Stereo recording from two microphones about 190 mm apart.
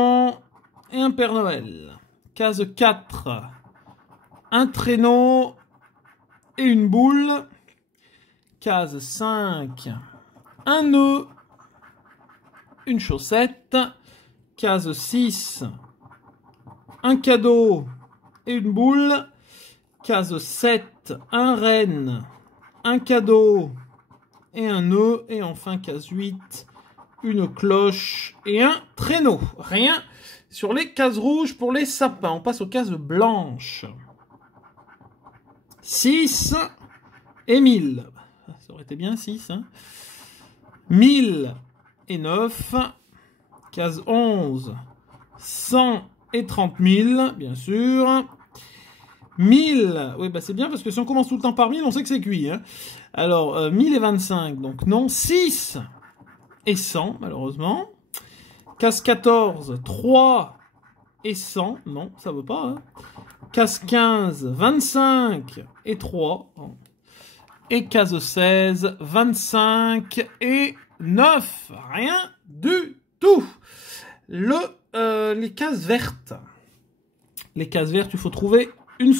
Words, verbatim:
Et un Père Noël. Case quatre. Un traîneau et une boule. Case cinq. Un nœud. Une chaussette. Case six. Un cadeau et une boule. Case sept. Un renne. Un cadeau et un nœud. Et enfin case huit. Une cloche et un traîneau. Rien sur les cases rouges pour les sapins. On passe aux cases blanches. six et mille. Ça aurait été bien six. Hein. mille et neuf. Case onze. cent et trente mille, bien sûr. mille. Oui, bah c'est bien parce que si on commence tout le temps par mille, on sait que c'est cuit. Hein. Alors, euh, mille et vingt-cinq. Donc non. six et cent, malheureusement. Case quatorze, trois et cent. Non, ça veut pas. Hein. Case quinze, vingt-cinq et trois. Et case seize, vingt-cinq et neuf. Rien du tout. Le, euh, les cases vertes. Les cases vertes, il faut trouver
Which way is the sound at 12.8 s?
30° left (ahead or behind).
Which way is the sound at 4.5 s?
35° left (ahead or behind).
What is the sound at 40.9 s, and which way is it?
Speech, 40° left (ahead or behind).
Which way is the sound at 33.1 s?
30° left (ahead or behind).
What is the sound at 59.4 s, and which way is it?
Speech, 35° left (ahead or behind).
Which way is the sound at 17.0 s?
30° left (ahead or behind).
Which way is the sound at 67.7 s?
35° left (ahead or behind).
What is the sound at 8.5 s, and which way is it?
Speech, 35° left (ahead or behind).